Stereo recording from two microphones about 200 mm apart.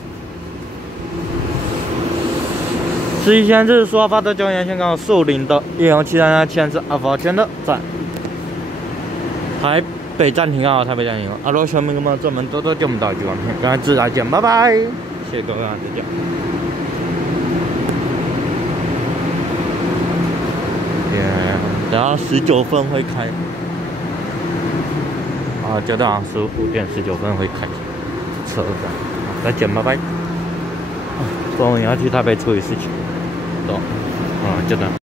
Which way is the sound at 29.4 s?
10° right (ahead or behind).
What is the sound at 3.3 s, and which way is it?
Speech, 10° right (ahead or behind).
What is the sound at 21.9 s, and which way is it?
Speech, 35° right (ahead or behind).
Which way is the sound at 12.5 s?
20° right (ahead or behind).